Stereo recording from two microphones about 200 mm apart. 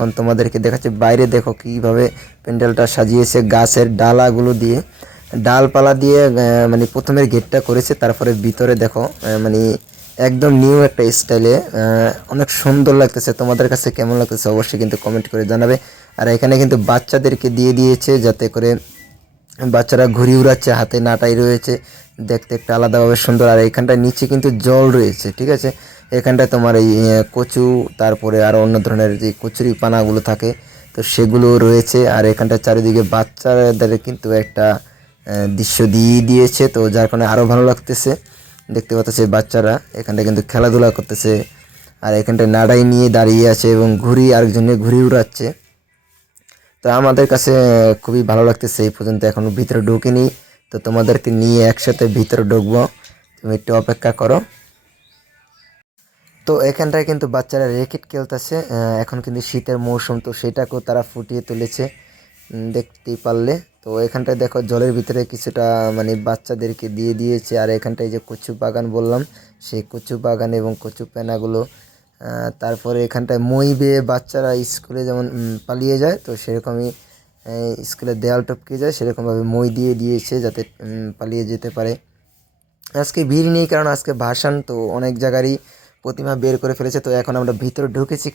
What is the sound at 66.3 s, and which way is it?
Speech, 15° right (ahead or behind).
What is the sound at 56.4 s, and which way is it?
Speech, 15° right (ahead or behind).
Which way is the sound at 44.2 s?
15° right (ahead or behind).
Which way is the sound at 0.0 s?
15° right (ahead or behind).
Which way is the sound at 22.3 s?
15° right (ahead or behind).